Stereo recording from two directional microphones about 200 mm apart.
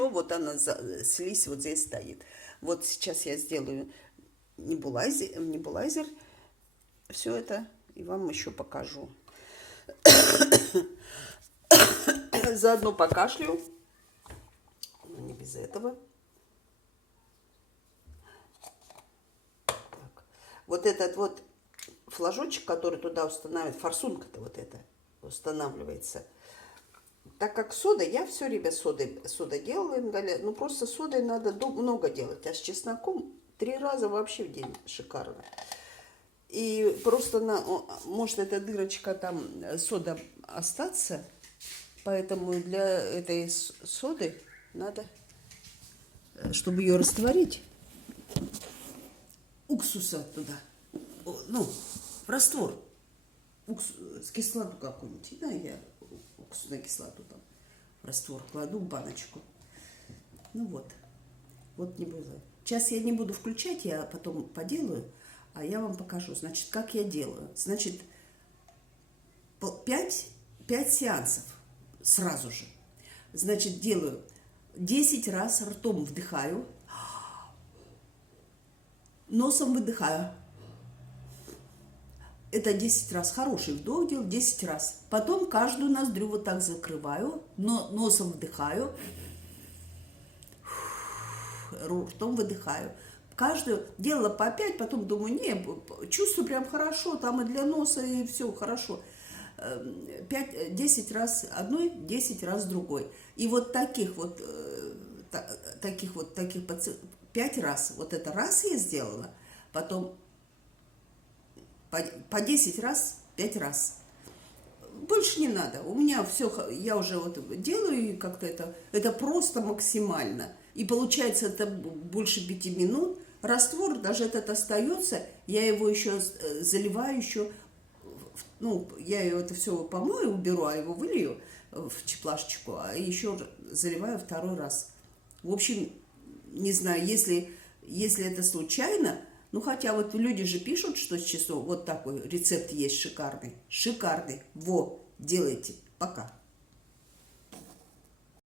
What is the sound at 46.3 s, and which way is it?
Speech, 15° left (ahead or behind).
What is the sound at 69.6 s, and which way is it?
Speech, 10° right (ahead or behind).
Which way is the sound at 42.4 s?
5° left (ahead or behind).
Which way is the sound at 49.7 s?
15° right (ahead or behind).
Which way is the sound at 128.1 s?
10° right (ahead or behind).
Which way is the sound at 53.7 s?
15° right (ahead or behind).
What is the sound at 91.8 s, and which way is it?
A woman's voice, 10° right (ahead or behind).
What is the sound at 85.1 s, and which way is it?
A woman's voice, 10° right (ahead or behind).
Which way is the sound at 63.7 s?
10° right (ahead or behind).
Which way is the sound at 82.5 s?
15° right (ahead or behind).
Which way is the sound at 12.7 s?
10° right (ahead or behind).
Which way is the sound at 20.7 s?
15° right (ahead or behind).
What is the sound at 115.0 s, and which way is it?
A woman's voice, 10° right (ahead or behind).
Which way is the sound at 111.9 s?
10° right (ahead or behind).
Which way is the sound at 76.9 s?
10° right (ahead or behind).